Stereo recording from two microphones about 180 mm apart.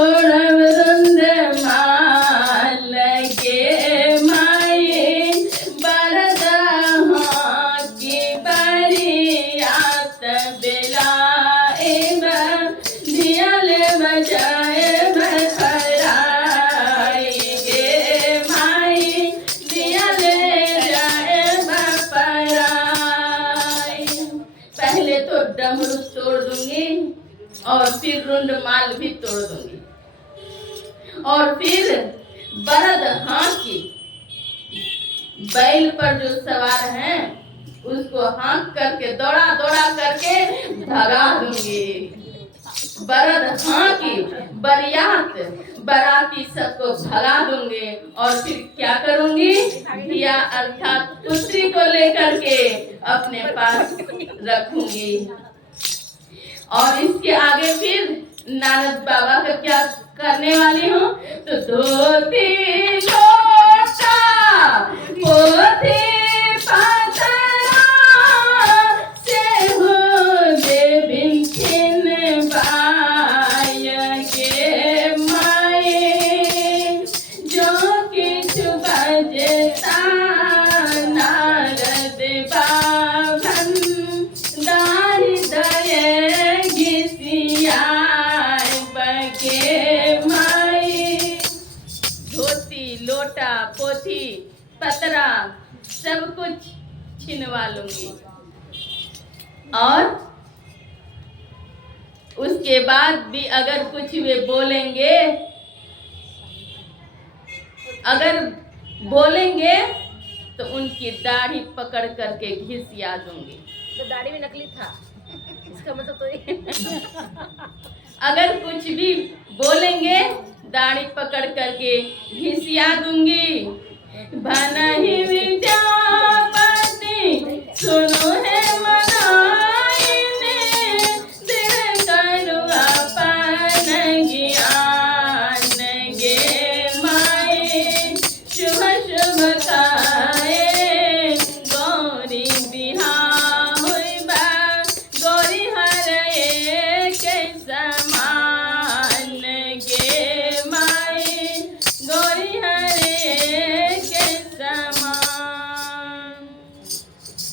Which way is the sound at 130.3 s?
5° left (ahead or behind).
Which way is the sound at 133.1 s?
5° left (ahead or behind).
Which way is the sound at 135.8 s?
5° left (ahead or behind).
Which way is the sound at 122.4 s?
5° left (ahead or behind).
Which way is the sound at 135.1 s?
10° left (ahead or behind).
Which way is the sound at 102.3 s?
5° left (ahead or behind).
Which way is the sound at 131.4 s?
Centre (ahead or behind).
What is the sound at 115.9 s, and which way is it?
A woman's voice, 75° right (ahead or behind).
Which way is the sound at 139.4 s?
5° left (ahead or behind).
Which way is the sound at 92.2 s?
Centre (ahead or behind).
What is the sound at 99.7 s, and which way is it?
A woman's voice, 5° left (ahead or behind).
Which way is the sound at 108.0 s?
5° left (ahead or behind).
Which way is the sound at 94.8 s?
5° left (ahead or behind).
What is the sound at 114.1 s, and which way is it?
A woman's voice, 70° right (ahead or behind).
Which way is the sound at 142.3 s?
5° left (ahead or behind).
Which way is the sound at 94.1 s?
5° left (ahead or behind).